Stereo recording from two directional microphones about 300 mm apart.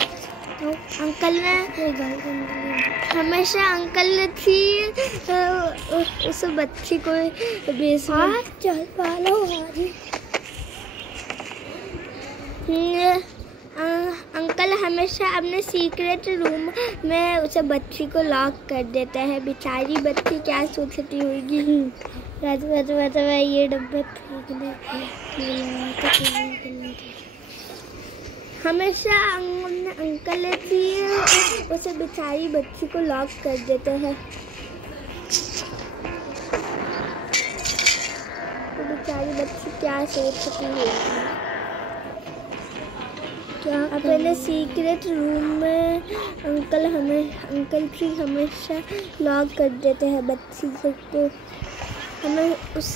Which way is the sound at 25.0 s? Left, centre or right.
Centre.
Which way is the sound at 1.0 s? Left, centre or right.
Centre.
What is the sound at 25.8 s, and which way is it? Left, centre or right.
Speech, centre.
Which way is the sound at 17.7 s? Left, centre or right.
Centre.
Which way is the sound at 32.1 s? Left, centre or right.
Centre.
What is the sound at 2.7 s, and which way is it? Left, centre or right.
A woman's voice, centre.